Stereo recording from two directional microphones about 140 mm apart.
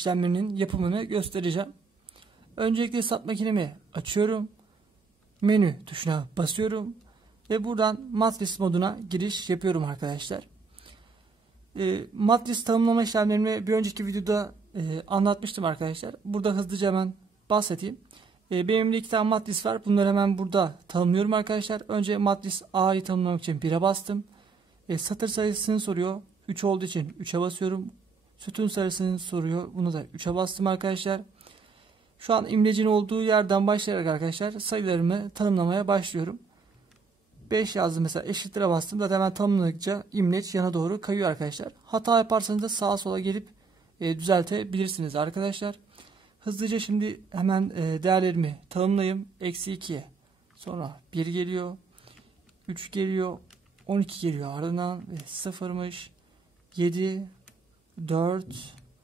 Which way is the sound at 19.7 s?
35° right (ahead or behind).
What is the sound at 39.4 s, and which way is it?
Speech, 25° right (ahead or behind).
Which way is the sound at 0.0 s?
35° right (ahead or behind).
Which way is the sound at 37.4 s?
30° right (ahead or behind).